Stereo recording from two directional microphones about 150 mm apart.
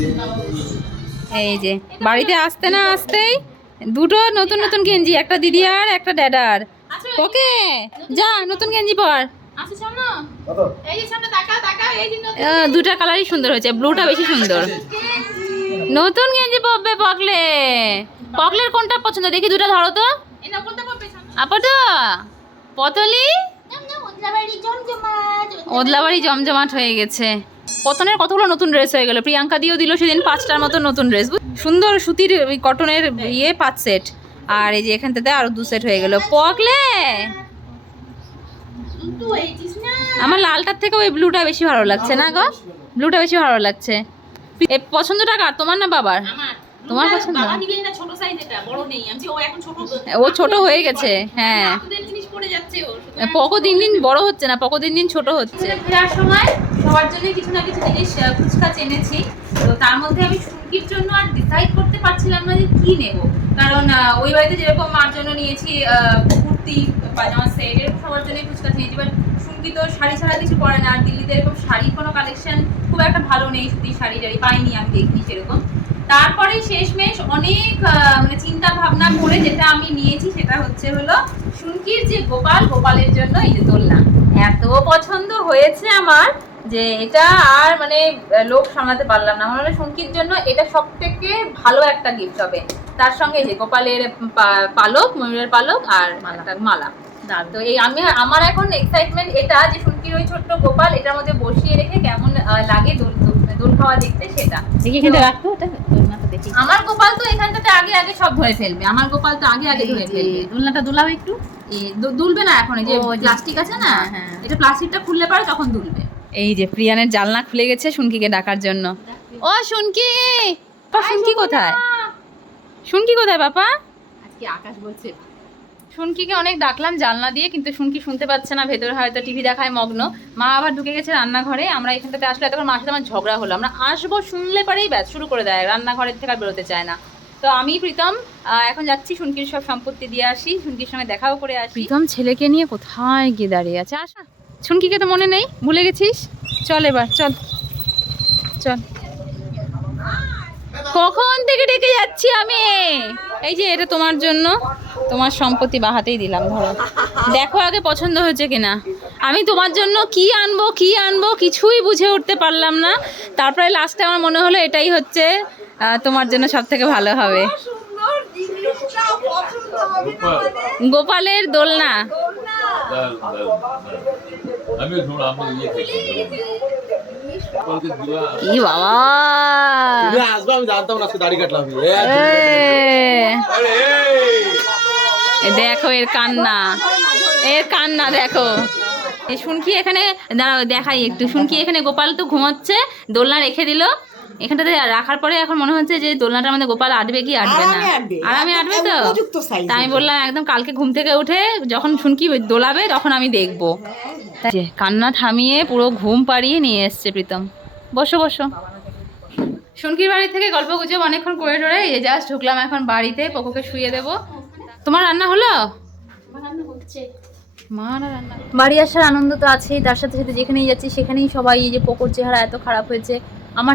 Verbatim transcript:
এই যে বাড়িতে আসতে না আসতেই দুটো নতুন নতুন গেঞ্জি, একটা দিদি আর একটা ড্যাডার। ওকে যা নতুন গেঞ্জি পর। দুটা কালারই সুন্দর হয়েছে, ব্লুটা বেশি সুন্দর। নতুন গেঞ্জি পরবে পকলে। পকলের কোনটা পছন্দ দেখি, দুটা ধরো তো। আপাতত পতলি ওদলাবাড়ি জমজমাট হয়ে গেছে। কটনের কতগুলো নতুন ড্রেস হয়ে গেল। প্রিয়াঙ্কা দিয়েও দিল সেদিন পাঁচটার মতো নতুন ড্রেস, সুন্দর সুতির কটনের ইয়ে পাঁচ সেট। আর এই যে এখান থেকে আরো দু সেট হয়ে গেল। পকলে আমার লালটার থেকে ওই ব্লুটা বেশি ভালো লাগছে না গো, ব্লুটা বেশি ভালো লাগছে। এই পছন্দটা কার, তোমার না বাবার? তোমার পছন্দ। ও ছোট হয়ে গেছে। হ্যাঁ পকো দিন দিন বড় হচ্ছে না, পকো দিন দিন ছোট হচ্ছে। ফেরার সময় সবার জন্য কিছু না কিছু জিনিস ফুচকা এনেছি, তো তার মধ্যে আমি শুনকির জন্য আর ডিসাইড করতে পারছিলাম না যে কি নেব। কারণ ওই বাড়িতে যেরকম মার জন্য নিয়েছি কুর্তি পাজামা সেট, এরকম সবার জন্যই ফুচকা নিয়েছি। বাট শুনকি তো শাড়ি ছাড়া কিছু পরে না, আর দিল্লিতে এরকম শাড়ির কোনো কালেকশন খুব একটা ভালো নেই, সুতির শাড়ি টাড়ি পাইনি, আমি দেখিনি সেরকম। তারপরে শেষমেশ অনেক মানে চিন্তা ভাবনা করে যেটা আমি নিয়েছি সেটা হচ্ছে হলো শুনকির যে গোপাল, গোপালের জন্য এই যে দোলনা। এত পছন্দ হয়েছে আমার যে এটা আর মানে লোক সামলাতে পারলাম না। আমার শুনকির জন্য এটা সব থেকে ভালো একটা গিফট হবে। তার সঙ্গে যে গোপালের পালক, ময়ূরের পালক আর মালা। তো এই আমি আমার এখন এক্সাইটমেন্ট এটা যে শুনকির ওই ছোট্ট গোপাল এটার মধ্যে বসিয়ে রেখে কেমন লাগে দোল দোল খাওয়া দেখতে, সেটা দেখি কিন্তু রাখবো। ওটা আমার গোপাল তো এখানটাতে আগে আগে সব ধরে ফেলবে, আমার গোপাল তো আগে আগে ধরে ফেলবে। দোলনাটা দোলাও একটু, দুলবে না এখন, এই যে প্লাস্টিক আছে না, এটা প্লাস্টিকটা খুললে পারে তখন দুলবে। এই যে প্রিয়ানের জানলা খুলে গেছে শুনকিকে ডাকার জন্য। ও শুনকি, শুনকি কোথায়? শুনকি কোথায় বাপা? আজকে আকাশ বলছে। শুনকিকে অনেক ডাকলাম জানলা দিয়ে, কিন্তু শুনকি শুনতে পাচ্ছে না, ভেতরে হয়তো টিভি দেখায় মগ্ন। মা আবার ঢুকে গেছে রান্নাঘরে। আমরা এখানটাতে আসলে তখন মার সাথে আমার ঝগড়া হলো। আমরা আসবো শুনলে পরেই ব্যাস শুরু করে দেয়, রান্নাঘরের থেকে আর বেরোতে চায় না। তো আমি প্রীতম এখন যাচ্ছি শুনকির সব সম্পত্তি দিয়ে আসি, শুনকির সঙ্গে দেখাও করে আসি। প্রীতম ছেলেকে নিয়ে কোথায় গিয়ে দাঁড়িয়ে আছে। আসা শুনকিকে তো মনে নেই, ভুলে গেছিস? চল এবার চল চল। কখন থেকে ডেকে যাচ্ছি আমি। এই যে এটা তোমার জন্য, তোমার সম্পত্তি বাহাতেই দিলাম, ধরো দেখো আগে পছন্দ হয়েছে কিনা। আমি তোমার জন্য কি আনবো কি আনবো কিছুই বুঝে উঠতে পারলাম না। তারপরে লাস্টে আমার মনে হলো এটাই হচ্ছে তোমার জন্য সব থেকে ভালো হবে। গোপালের দোলনা। কি বাবা, দেখো এর কান্না, এর কান্না দেখো। শুনকি এখানে দাঁড়াও দেখাই একটু। শুনকি এখানে গোপাল তো ঘুমাচ্ছে, দোলনা রেখে দিল এখানটাতে রাখার পরে। এখন মনে হচ্ছে যে দোলনাটার মধ্যে গোপাল আটবে কি আটবে না, আরামে আটবে তো। তাই আমি বললাম একদম কালকে ঘুম থেকে উঠে যখন শুনকি দোলাবে তখন আমি দেখবো। কান্না থামিয়ে পুরো ঘুম পাড়িয়ে নিয়ে এসছে প্রীতম। বসো বসো। শুনকির বাড়ি থেকে গল্প গুজব অনেকক্ষণ করে টোরে এই জাস্ট ঢুকলাম এখন বাড়িতে, পকুকে শুয়ে দেবো। তোমার রান্না হলো? বাড়ি আসার আনন্দ তো আছেই, তার সাথে সাথে যেখানেই যাচ্ছি সেখানেই সবাই এই যে পকুর চেহারা এত খারাপ হয়েছে। আমার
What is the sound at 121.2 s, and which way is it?
A woman's voice, 20° left (ahead or behind).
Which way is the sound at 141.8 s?
Centre (ahead or behind).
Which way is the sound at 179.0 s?
10° left (ahead or behind).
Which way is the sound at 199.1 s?
60° left (ahead or behind).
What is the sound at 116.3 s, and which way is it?
Speech, 5° left (ahead or behind).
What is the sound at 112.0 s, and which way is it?
A woman's voice, 25° right (ahead or behind).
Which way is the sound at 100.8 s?
5° left (ahead or behind).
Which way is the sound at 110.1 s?
10° left (ahead or behind).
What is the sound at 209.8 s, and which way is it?
A woman's voice, 5° left (ahead or behind).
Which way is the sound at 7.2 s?
60° left (ahead or behind).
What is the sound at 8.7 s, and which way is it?
Speech, 5° left (ahead or behind).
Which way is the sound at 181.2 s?
30° left (ahead or behind).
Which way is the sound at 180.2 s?
50° left (ahead or behind).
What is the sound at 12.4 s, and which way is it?
Speech, centre (ahead or behind).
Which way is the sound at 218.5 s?
15° left (ahead or behind).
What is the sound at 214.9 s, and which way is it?
A woman's voice, 5° right (ahead or behind).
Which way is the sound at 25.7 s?
Centre (ahead or behind).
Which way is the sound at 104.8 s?
10° right (ahead or behind).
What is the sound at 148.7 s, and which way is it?
A woman's voice, 10° left (ahead or behind).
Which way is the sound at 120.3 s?
10° left (ahead or behind).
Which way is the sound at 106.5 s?
5° left (ahead or behind).